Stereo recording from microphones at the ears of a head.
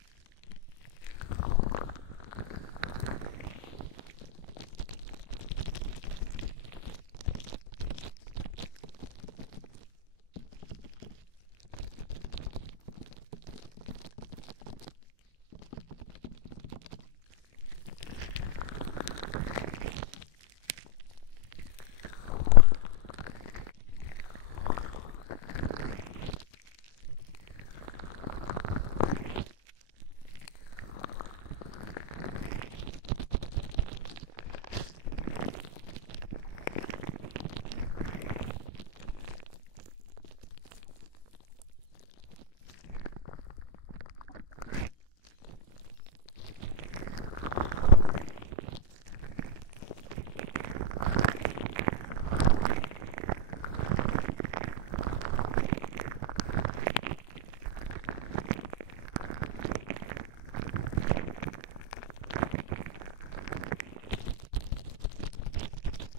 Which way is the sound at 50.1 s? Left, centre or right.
Right.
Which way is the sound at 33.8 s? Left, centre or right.
Right.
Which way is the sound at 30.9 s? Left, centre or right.
Left.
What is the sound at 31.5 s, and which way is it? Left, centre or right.
Rain on surface, left.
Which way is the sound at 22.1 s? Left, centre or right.
Left.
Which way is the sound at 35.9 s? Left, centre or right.
Right.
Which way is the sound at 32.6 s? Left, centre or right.
Right.